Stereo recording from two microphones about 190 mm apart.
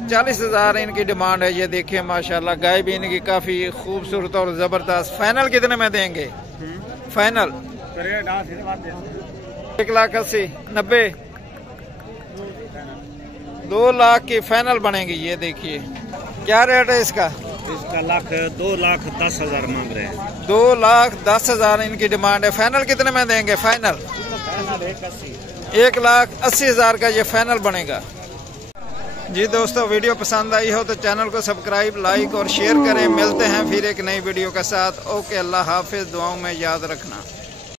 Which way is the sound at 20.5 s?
5° left (ahead or behind).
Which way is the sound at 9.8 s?
5° right (ahead or behind).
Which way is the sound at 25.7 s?
5° left (ahead or behind).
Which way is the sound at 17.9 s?
60° right (ahead or behind).